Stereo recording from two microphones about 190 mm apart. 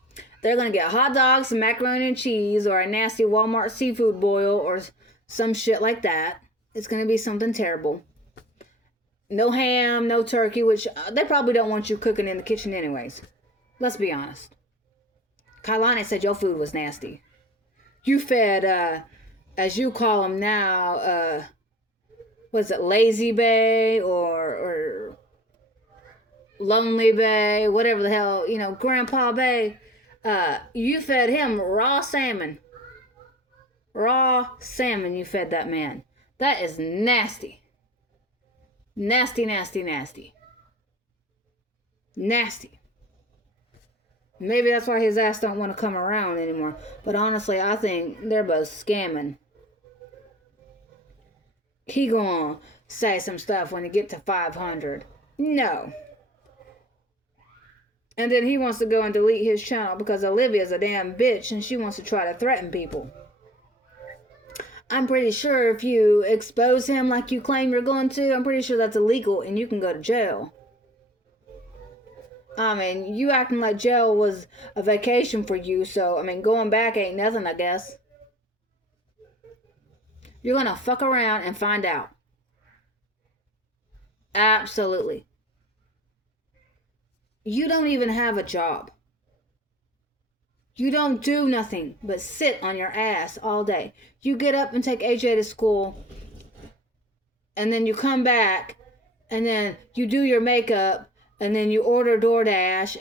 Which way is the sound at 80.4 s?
35° left (ahead or behind).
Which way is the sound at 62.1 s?
40° left (ahead or behind).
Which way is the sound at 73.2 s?
35° left (ahead or behind).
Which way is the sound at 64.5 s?
45° left (ahead or behind).